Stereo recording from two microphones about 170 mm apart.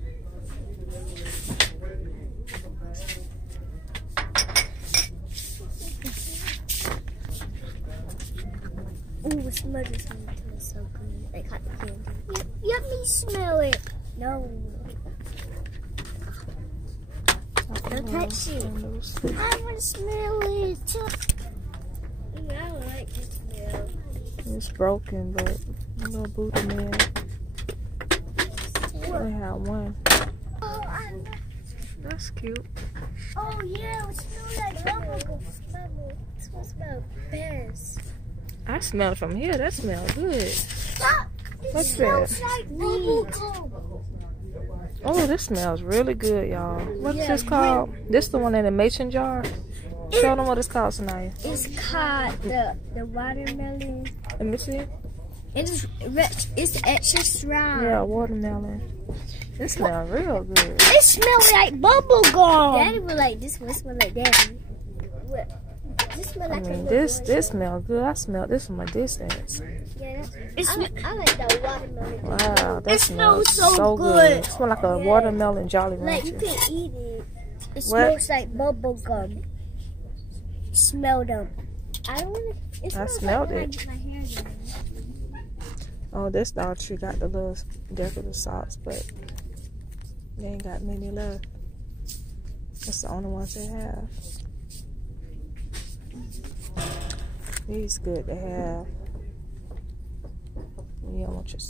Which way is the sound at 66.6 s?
10° left (ahead or behind).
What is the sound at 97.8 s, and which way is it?
Speech, 15° left (ahead or behind).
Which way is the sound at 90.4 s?
15° left (ahead or behind).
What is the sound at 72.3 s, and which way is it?
A woman's voice, 20° left (ahead or behind).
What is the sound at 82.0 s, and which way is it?
Speech, 10° left (ahead or behind).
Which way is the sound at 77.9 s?
15° left (ahead or behind).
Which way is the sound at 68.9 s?
25° left (ahead or behind).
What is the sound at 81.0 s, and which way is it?
A woman's voice, 15° left (ahead or behind).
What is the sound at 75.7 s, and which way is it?
Speech, 30° left (ahead or behind).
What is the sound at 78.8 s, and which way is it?
A woman's voice, 5° left (ahead or behind).